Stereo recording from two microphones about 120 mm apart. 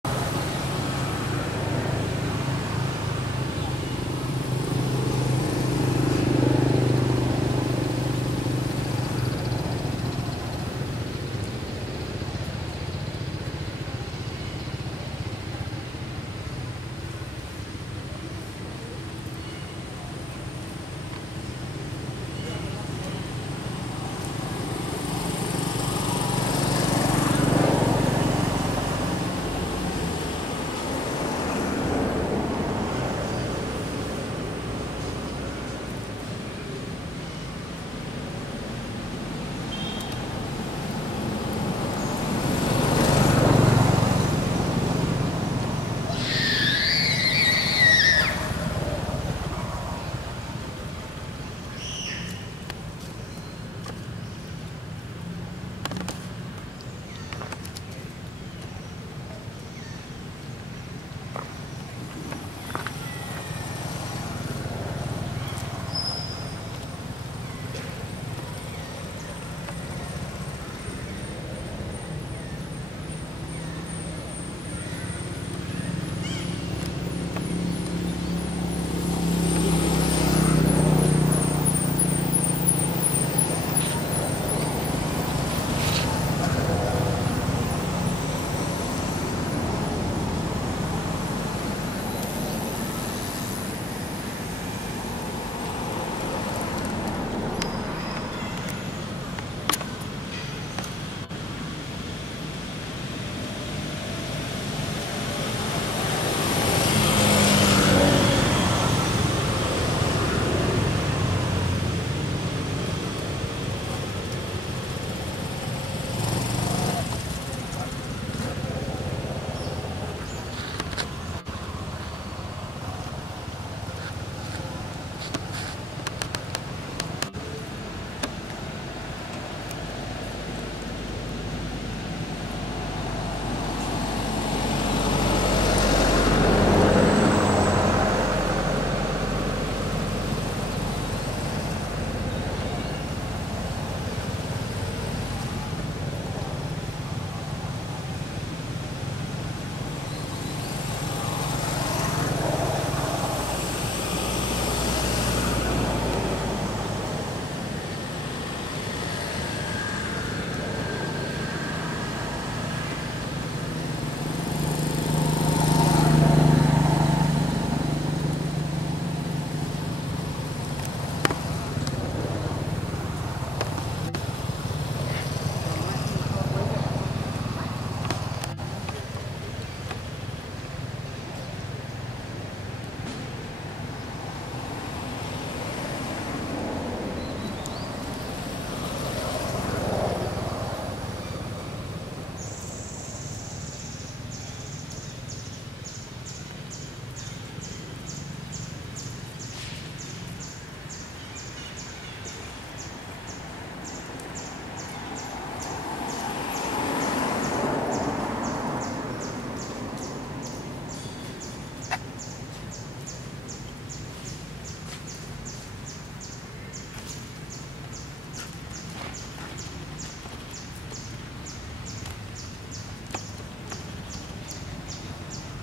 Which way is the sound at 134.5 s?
40° left (ahead or behind).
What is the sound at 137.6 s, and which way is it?
Vehicle, 25° right (ahead or behind).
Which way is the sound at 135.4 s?
40° left (ahead or behind).